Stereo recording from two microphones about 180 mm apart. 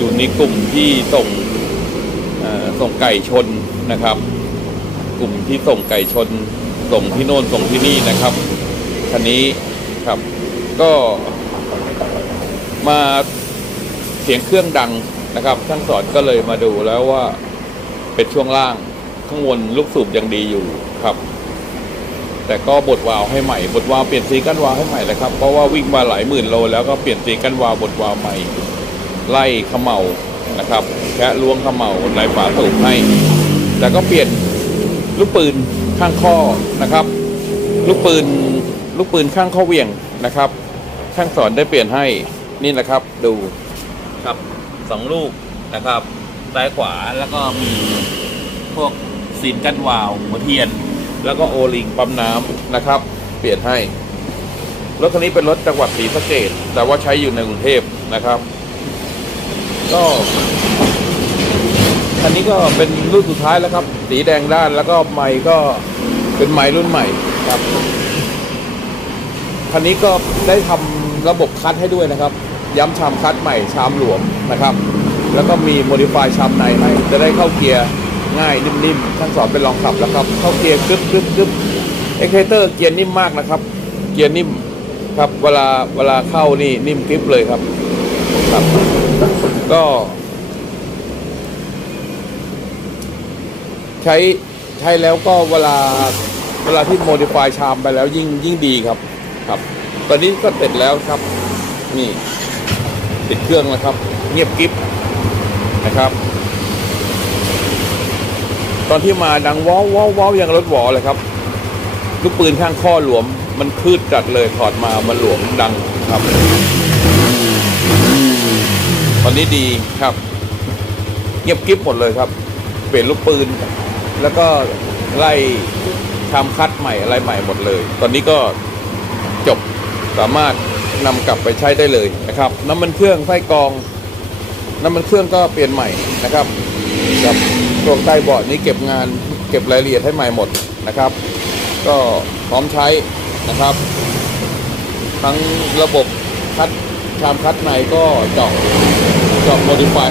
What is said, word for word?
อยู่ในกลุ่มที่ส่งส่งไก่ชนนะครับกลุ่มที่ส่งไก่ชนส่งที่โน่นส่งที่นี่นะครับคันนี้ครับก็มาเสียงเครื่องดังนะครับช่างสอนก็เลยมาดูแล้วว่าเป็นช่วงล่างข้างบนลูกสูบยังดีอยู่ครับแต่ก็บดวาล์วให้ใหม่บดวาล์วเปลี่ยนซีกั้นวาล์วให้ใหม่เลยครับเพราะว่าวิ่งมาหลายหมื่นโลแล้วก็เปลี่ยนซีกั้นวาล์วบดวาล์วใหม่ไล่เขม่านะครับแค่ล้วงเขม่าในฝาสูบให้แต่ก็เปลี่ยนลูกปืนข้างข้อนะครับลูกปืนลูกปืนข้างข้อเหวี่ยงนะครับช่างสอนได้เปลี่ยนให้นี่นะครับดูครับสองลูกนะครับซ้ายขวาแล้วก็มีพวกซีนกั้นวาล์วหัวเทียนแล้วก็โอลิงปั๊มน้ำนะครับเปลี่ยนให้รถคันนี้เป็นรถจังหวัดศรีสะเกษแต่ว่าใช้อยู่ในกรุงเทพนะครับก็คันนี้ก็เป็นรุ่นสุดท้ายแล้วครับสีแดงด้านแล้วก็ไมค์ก็เป็นไมค์รุ่นใหม่ครับคันนี้ก็ได้ทำระบบคัดให้ด้วยนะครับย้ำชามคัดใหม่ชามหลวมนะครับแล้วก็มีโมดิฟายชามในให้จะได้เข้าเกียร์ง่ายนิ่มๆช่างสอนเป็นลองขับแล้วครับเข้าเกียร์กึ๊บกึ๊บกึ๊บเอ็กเซเตอร์เกียร์นิ่มมากนะครับเกียร์นิ่มครับเวลาเวลาเข้านี่นิ่มกริบเลยครับครับก็ใช้ใช้แล้วก็เวลาเวลาที่โมดิฟายชามไปแล้วยิ่งยิ่งดีครับครับตอนนี้ก็เสร็จแล้วครับนี่ติดเครื่องแล้วครับเงียบกริบนะครับตอนที่มาดังว้าวว้าวว้าวยังรถหวอเลยครับลูกปืนข้างข้อหลวมมันคืดจัดเลยถอดมามันหลวมดังครับตอนนี้ดีครับเงียบกริบหมดเลยครับเปลี่ยนลูกปืนแล้วก็ไล่ทำคัดใหม่อะไรใหม่หมดเลยตอนนี้ก็จบสามารถนำกลับไปใช้ได้เลยนะครับน้ำมันเครื่องไส้กรองน้ำมันเครื่องก็เปลี่ยนใหม่นะครับกับพวกใต้เบาะนี้เก็บงานเก็บรายละเอียดให้ใหม่หมดนะครับก็พร้อมใช้นะครับทั้งระบบคัดชามคัดในก็เจาะเจาะโมดิฟาย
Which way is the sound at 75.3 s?
15° left (ahead or behind).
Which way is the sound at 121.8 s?
15° left (ahead or behind).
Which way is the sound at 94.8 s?
20° left (ahead or behind).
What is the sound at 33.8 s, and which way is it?
Speech, 5° left (ahead or behind).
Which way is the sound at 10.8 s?
5° left (ahead or behind).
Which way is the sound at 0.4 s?
5° left (ahead or behind).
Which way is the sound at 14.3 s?
Centre (ahead or behind).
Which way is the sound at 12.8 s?
5° left (ahead or behind).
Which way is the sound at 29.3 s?
Centre (ahead or behind).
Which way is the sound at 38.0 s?
Centre (ahead or behind).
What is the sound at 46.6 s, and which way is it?
Speech, centre (ahead or behind).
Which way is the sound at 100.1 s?
20° left (ahead or behind).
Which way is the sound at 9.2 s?
5° left (ahead or behind).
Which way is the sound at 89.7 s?
10° left (ahead or behind).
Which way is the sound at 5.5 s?
5° left (ahead or behind).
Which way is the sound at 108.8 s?
10° left (ahead or behind).